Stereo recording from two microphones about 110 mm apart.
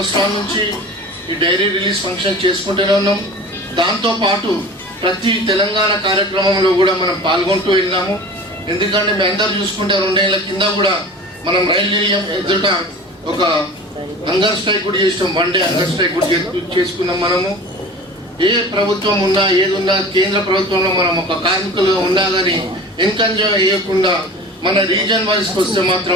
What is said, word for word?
సంవత్సరాల నుంచి ఈ డైరీ రిలీజ్ ఫంక్షన్ చేసుకుంటూనే ఉన్నాం. దాంతోపాటు ప్రతి తెలంగాణ కార్యక్రమంలో కూడా మనం పాల్గొంటూ వెళ్ళినాము. ఎందుకంటే మేము అందరూ చూసుకుంటే రెండేళ్ల కింద కూడా మనం రైలు నిలయం ఎదుట ఒక హంగర్ స్ట్రైక్ కూడా చేసినాం. వన్ డే హంగర్ స్ట్రైక్ కూడా చేసుకున్నాం. మనము ఏ ప్రభుత్వం ఉన్నా ఏది ఉన్నా కేంద్ర ప్రభుత్వంలో మనం ఒక కార్మికులుగా ఉన్నా కానీ ఎంకరేజ్ చేయకుండా మన రీజన్ వైజ్కి వస్తే మాత్రం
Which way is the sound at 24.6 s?
50° right (ahead or behind).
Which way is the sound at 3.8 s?
50° right (ahead or behind).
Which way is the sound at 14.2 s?
50° right (ahead or behind).